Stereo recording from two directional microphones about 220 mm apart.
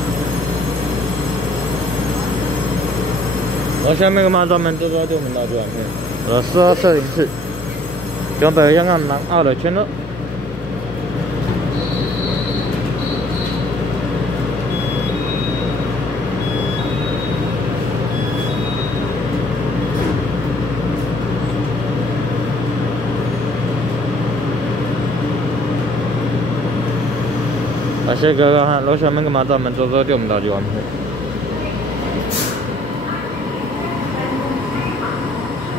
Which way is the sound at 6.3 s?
15° right (ahead or behind).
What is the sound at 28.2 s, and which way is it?
Speech, 25° right (ahead or behind).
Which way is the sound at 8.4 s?
15° right (ahead or behind).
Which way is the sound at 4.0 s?
35° right (ahead or behind).